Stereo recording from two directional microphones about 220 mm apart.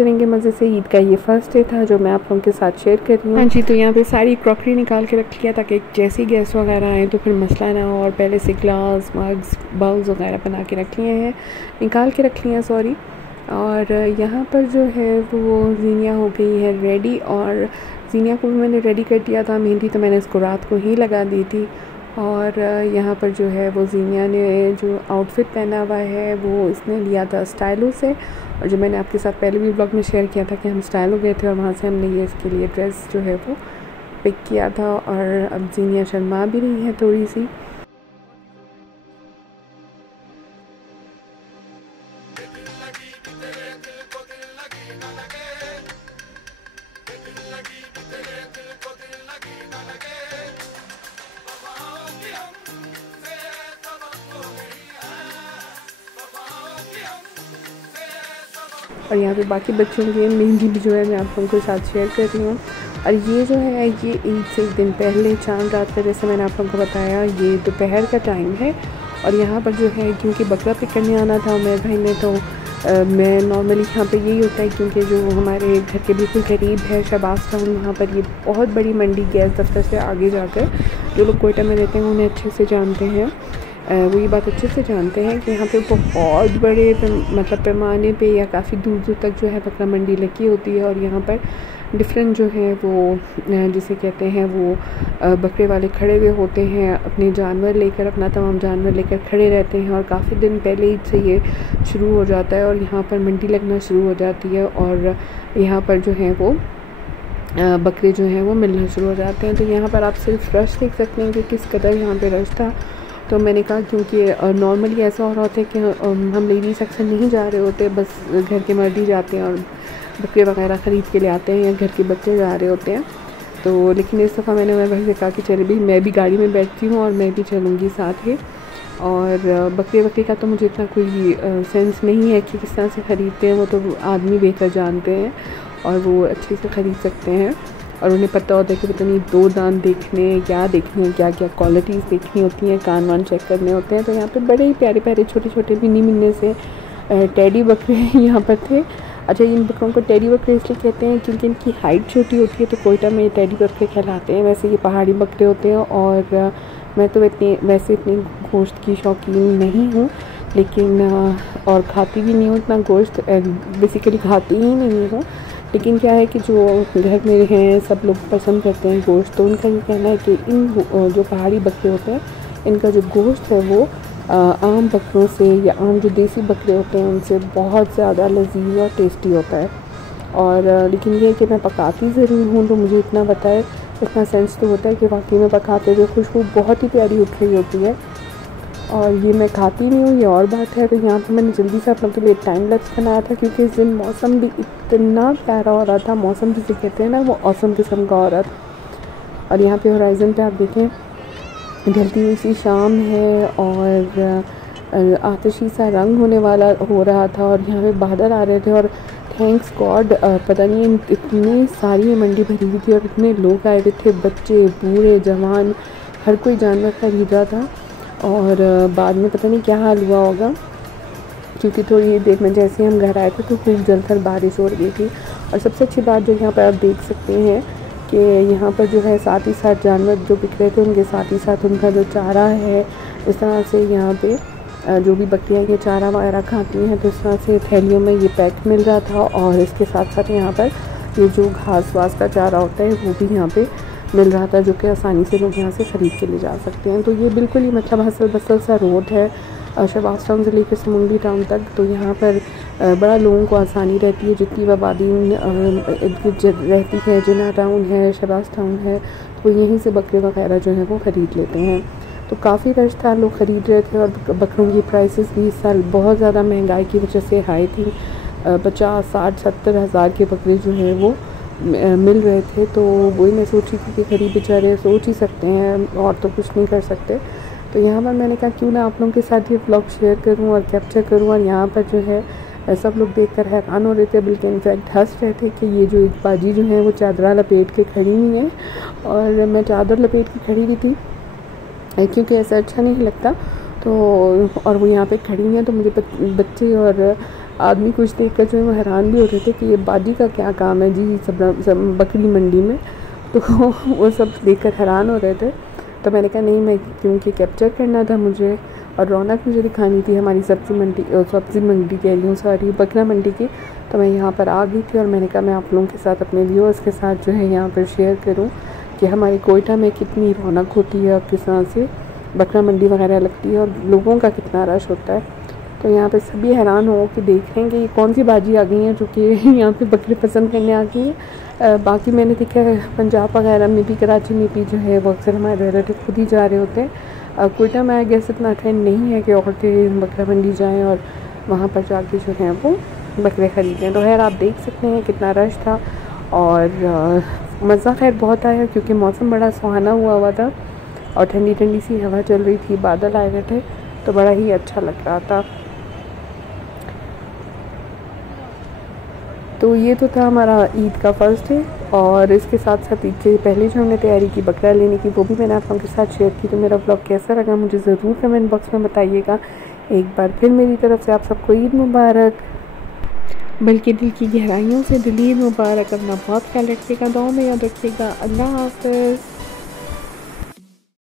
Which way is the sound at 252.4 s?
Centre (ahead or behind).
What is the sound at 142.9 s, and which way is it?
Speech, centre (ahead or behind).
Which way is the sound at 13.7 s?
20° left (ahead or behind).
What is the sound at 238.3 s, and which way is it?
Speech, 15° left (ahead or behind).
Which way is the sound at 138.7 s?
Centre (ahead or behind).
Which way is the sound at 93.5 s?
20° left (ahead or behind).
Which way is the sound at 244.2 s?
15° left (ahead or behind).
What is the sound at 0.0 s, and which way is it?
Speech, 20° left (ahead or behind).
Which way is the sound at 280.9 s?
15° left (ahead or behind).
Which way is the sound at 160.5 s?
25° left (ahead or behind).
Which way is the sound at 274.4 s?
20° left (ahead or behind).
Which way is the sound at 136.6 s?
20° left (ahead or behind).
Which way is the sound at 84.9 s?
Centre (ahead or behind).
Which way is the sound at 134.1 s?
20° left (ahead or behind).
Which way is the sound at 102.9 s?
5° left (ahead or behind).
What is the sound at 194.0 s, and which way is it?
Speech, centre (ahead or behind).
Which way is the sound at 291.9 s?
20° left (ahead or behind).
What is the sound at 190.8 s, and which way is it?
Speech, 15° left (ahead or behind).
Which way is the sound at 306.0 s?
15° left (ahead or behind).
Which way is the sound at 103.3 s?
20° left (ahead or behind).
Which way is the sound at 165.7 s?
25° left (ahead or behind).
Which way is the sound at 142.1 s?
30° left (ahead or behind).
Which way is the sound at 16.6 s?
20° left (ahead or behind).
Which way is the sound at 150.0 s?
20° left (ahead or behind).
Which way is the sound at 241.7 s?
10° left (ahead or behind).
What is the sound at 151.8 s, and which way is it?
Speech, 30° left (ahead or behind).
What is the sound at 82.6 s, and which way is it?
Speech, 25° left (ahead or behind).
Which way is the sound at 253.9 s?
20° left (ahead or behind).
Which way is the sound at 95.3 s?
20° left (ahead or behind).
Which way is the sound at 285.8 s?
15° left (ahead or behind).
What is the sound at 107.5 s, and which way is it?
Speech, 20° left (ahead or behind).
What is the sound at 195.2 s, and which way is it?
Speech, 20° left (ahead or behind).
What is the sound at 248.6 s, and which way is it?
Speech, 15° left (ahead or behind).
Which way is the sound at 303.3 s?
15° left (ahead or behind).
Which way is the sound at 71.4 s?
Centre (ahead or behind).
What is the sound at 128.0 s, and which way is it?
A woman's voice, 20° left (ahead or behind).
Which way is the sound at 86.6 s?
30° left (ahead or behind).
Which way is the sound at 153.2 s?
25° left (ahead or behind).